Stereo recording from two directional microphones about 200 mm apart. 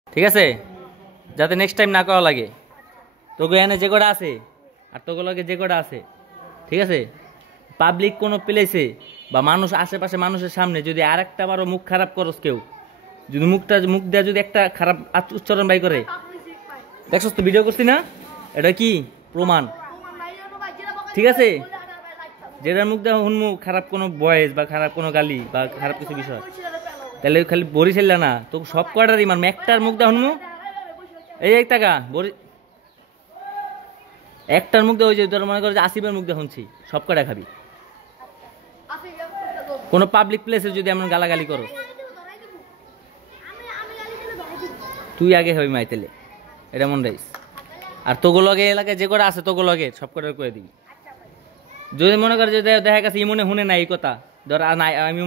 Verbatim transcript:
ঠিক আছে, যাতে নেক্সট টাইম না করা লাগে। তোকে এখানে যে কটা আছে আর তোকে লগে যে কটা আছে, ঠিক আছে, পাবলিক কোনো প্লেসে বা মানুষ আশেপাশে মানুষের সামনে যদি আর একটা বারো মুখ খারাপ করস, কেউ যদি মুখটা মুখ দেওয়া যদি একটা খারাপ উচ্চারণ বাই করে, দেখছস তো ভিডিও করছি না, এটা কি প্রমাণ, ঠিক আছে। যেটার মুখ দেওয়া হুনমুখ খারাপ কোনো ভয়েস বা খারাপ কোনো গালি বা খারাপ কিছু বিষয়, তাহলে খালি বরিশাল না, তো সব কটারই মানবো। একটার মুখ দেওয়া হুনমুখ এই এক টাকা বরি একটার মুখ দেওয়া, ওই যে তোর মনে করে যে আসিফের মুখ দেওয়া শুনছি, সব কটা খাবি। কোনো পাবলিক প্লেসে যদি এমন গালাগালি করো, তুই আগে হবি মাইতেলে, এটা মন রাইস। আর তোগো লগে এলাকায় যে কটা আছে তোগো লগে সব কটার করে দিবি। যদি মনে করে যে দেখা গেছে ইমনে শুনে না এই কথা, ধর আমি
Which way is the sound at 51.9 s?
60° right (ahead or behind).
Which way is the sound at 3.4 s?
25° right (ahead or behind).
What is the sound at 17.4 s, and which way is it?
A man's voice, 45° right (ahead or behind).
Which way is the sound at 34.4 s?
55° right (ahead or behind).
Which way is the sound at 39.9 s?
60° right (ahead or behind).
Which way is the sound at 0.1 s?
5° right (ahead or behind).